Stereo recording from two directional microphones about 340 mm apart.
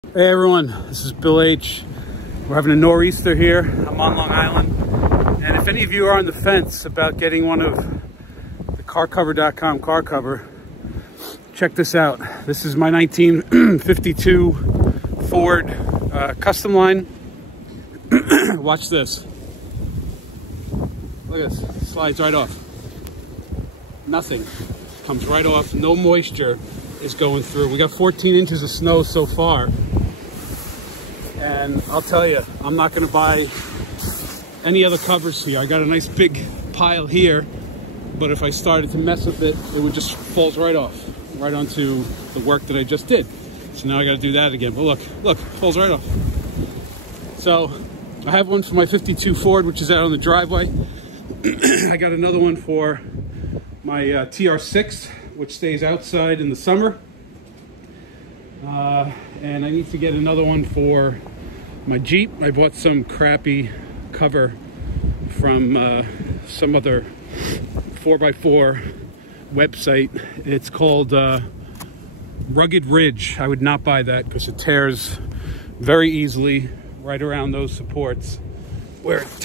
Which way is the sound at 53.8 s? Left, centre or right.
Right.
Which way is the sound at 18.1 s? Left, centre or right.
Centre.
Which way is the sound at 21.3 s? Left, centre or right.
Centre.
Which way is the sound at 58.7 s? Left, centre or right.
Right.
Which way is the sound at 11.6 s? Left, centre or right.
Centre.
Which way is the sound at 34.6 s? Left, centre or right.
Centre.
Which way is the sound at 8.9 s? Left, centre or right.
Centre.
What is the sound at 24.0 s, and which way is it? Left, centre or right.
Speech, centre.